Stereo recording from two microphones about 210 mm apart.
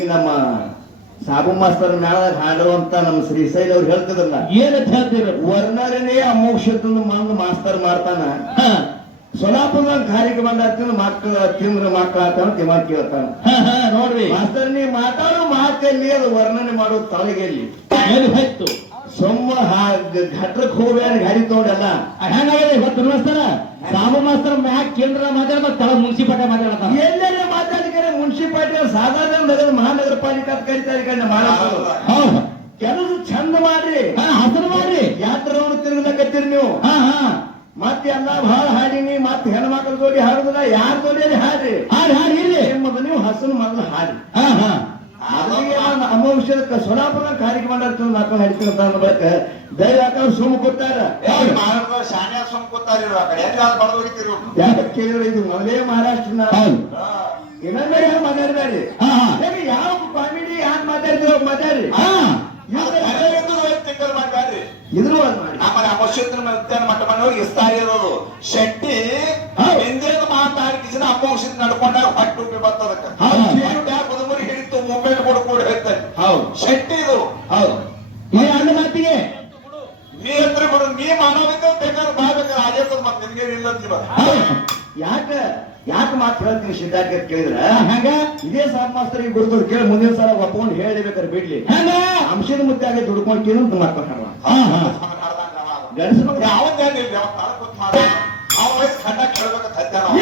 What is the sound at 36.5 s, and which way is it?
A man's voice, 35° left (ahead or behind).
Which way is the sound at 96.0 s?
35° left (ahead or behind).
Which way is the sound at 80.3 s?
35° left (ahead or behind).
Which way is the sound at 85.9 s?
35° left (ahead or behind).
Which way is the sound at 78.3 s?
35° left (ahead or behind).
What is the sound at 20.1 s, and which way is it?
A man's voice, 35° left (ahead or behind).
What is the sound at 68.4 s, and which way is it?
Music, 35° left (ahead or behind).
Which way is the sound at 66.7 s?
35° left (ahead or behind).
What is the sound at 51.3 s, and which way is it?
Speech, 35° left (ahead or behind).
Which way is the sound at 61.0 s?
35° left (ahead or behind).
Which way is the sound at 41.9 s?
35° left (ahead or behind).